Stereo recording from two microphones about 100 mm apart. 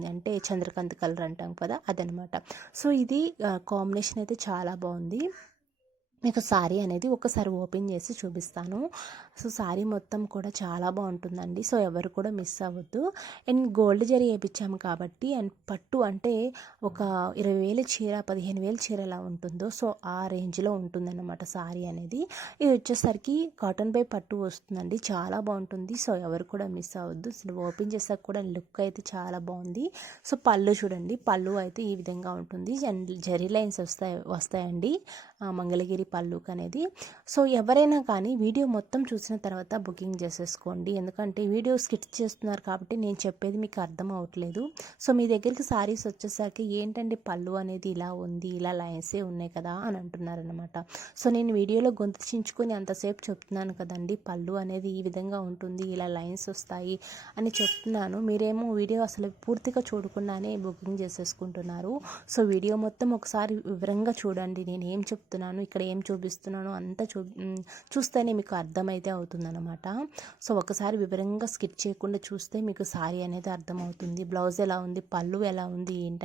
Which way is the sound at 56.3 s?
30° right (ahead or behind).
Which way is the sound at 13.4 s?
45° right (ahead or behind).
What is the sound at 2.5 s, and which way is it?
A woman's voice, 25° right (ahead or behind).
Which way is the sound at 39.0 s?
25° right (ahead or behind).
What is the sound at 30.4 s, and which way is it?
A woman's voice, 55° right (ahead or behind).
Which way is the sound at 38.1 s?
35° right (ahead or behind).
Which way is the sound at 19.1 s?
30° right (ahead or behind).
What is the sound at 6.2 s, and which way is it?
A woman's voice, 40° right (ahead or behind).